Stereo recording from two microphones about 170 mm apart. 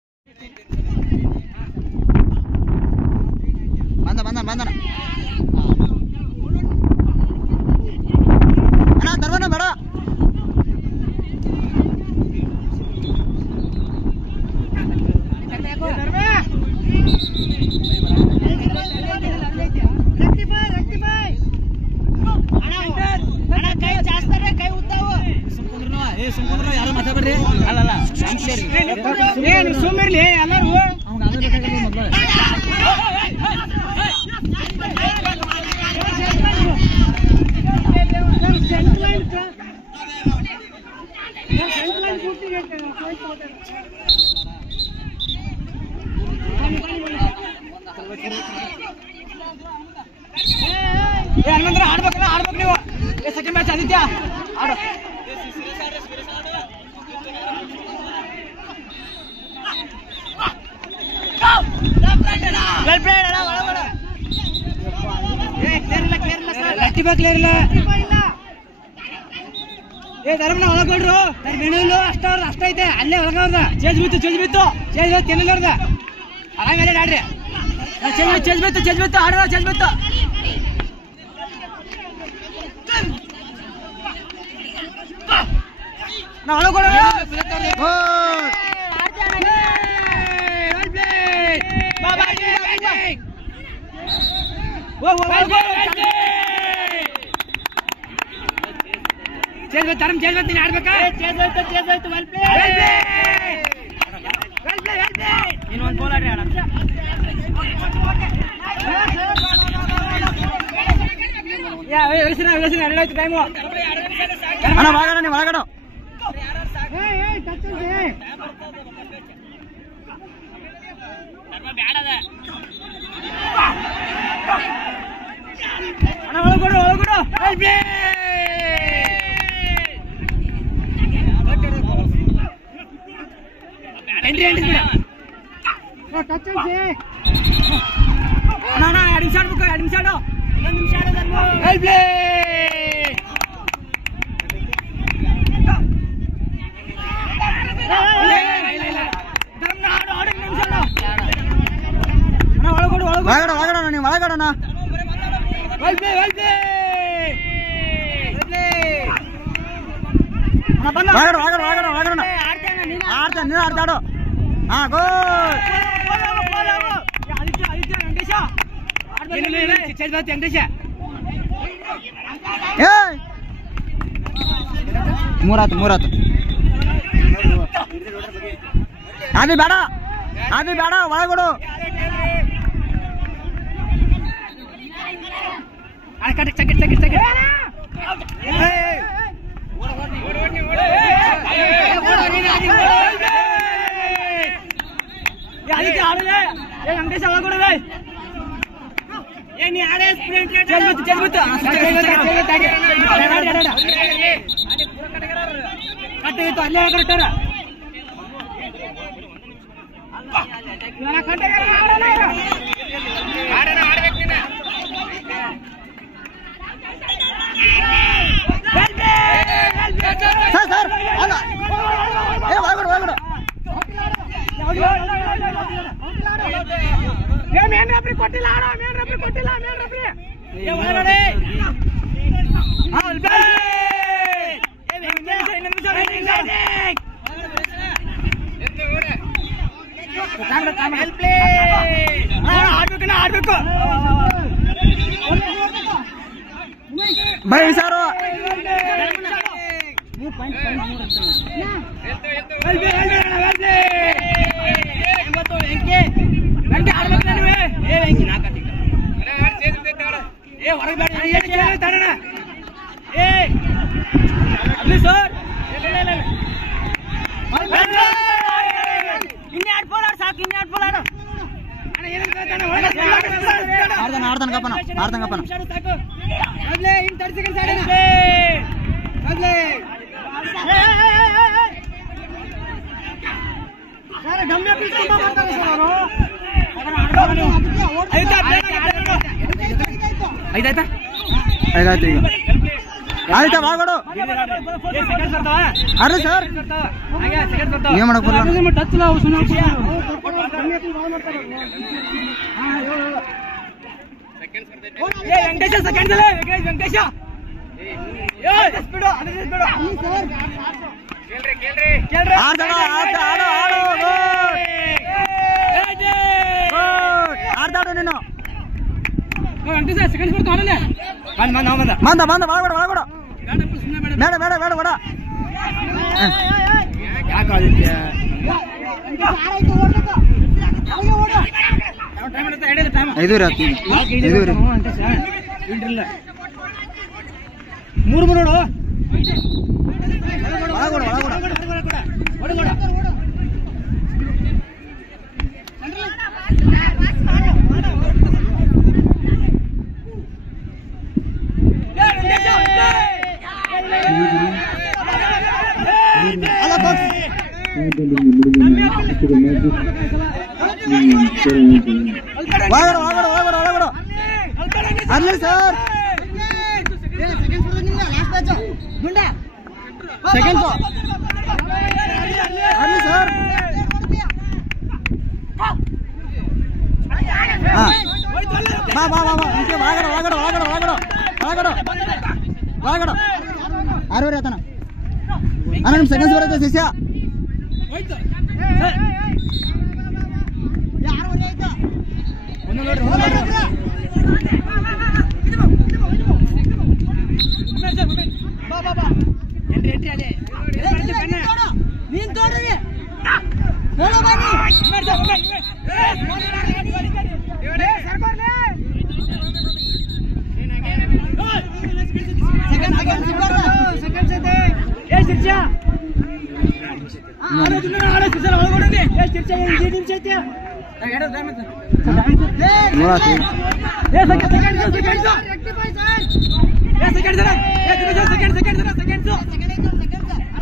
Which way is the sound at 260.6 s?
65° left (ahead or behind).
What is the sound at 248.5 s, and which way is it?
Speech, 55° left (ahead or behind).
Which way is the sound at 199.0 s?
45° left (ahead or behind).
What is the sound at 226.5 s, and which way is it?
Vehicle, 60° left (ahead or behind).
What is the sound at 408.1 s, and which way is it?
Vehicle, 80° right.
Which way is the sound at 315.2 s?
40° left (ahead or behind).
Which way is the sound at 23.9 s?
50° left (ahead or behind).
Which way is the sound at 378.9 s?
15° left (ahead or behind).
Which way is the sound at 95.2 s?
50° left (ahead or behind).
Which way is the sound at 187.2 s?
40° right (ahead or behind).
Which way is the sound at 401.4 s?
85° left.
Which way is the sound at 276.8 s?
40° left (ahead or behind).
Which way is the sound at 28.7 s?
50° right (ahead or behind).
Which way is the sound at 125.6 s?
40° right (ahead or behind).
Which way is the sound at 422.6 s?
90° left.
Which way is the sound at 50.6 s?
50° right (ahead or behind).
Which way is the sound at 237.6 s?
60° left (ahead or behind).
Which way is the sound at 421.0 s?
80° left.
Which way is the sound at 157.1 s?
65° left (ahead or behind).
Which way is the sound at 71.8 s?
55° left (ahead or behind).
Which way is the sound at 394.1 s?
20° left (ahead or behind).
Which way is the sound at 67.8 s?
50° right (ahead or behind).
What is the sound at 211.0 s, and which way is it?
Speech, 30° right (ahead or behind).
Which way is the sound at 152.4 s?
40° left (ahead or behind).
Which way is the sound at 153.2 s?
20° left (ahead or behind).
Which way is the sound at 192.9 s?
55° left (ahead or behind).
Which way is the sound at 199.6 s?
60° left (ahead or behind).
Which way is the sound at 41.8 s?
50° right (ahead or behind).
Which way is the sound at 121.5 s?
60° left (ahead or behind).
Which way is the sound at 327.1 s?
50° left (ahead or behind).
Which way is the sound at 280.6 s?
50° right (ahead or behind).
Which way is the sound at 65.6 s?
50° left (ahead or behind).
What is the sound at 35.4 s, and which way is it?
Run, 5° left (ahead or behind).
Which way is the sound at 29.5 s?
50° right (ahead or behind).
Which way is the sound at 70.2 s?
50° left (ahead or behind).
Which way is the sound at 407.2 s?
65° left (ahead or behind).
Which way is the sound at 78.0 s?
25° left (ahead or behind).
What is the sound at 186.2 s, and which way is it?
Speech, 45° left (ahead or behind).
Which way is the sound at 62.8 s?
30° left (ahead or behind).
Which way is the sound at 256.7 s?
60° left (ahead or behind).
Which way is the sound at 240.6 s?
30° left (ahead or behind).